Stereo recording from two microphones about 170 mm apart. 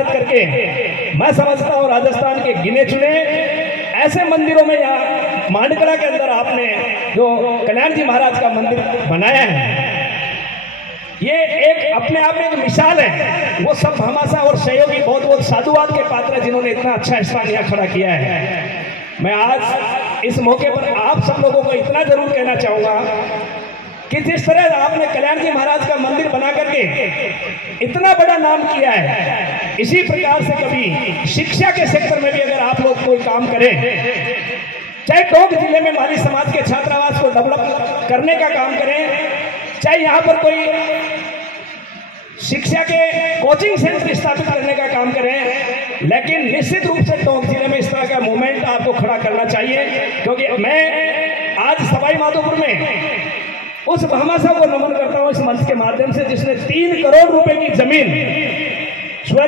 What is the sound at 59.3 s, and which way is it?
A man's voice, 65° left (ahead or behind).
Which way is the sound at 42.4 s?
55° left (ahead or behind).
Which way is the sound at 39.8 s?
55° left (ahead or behind).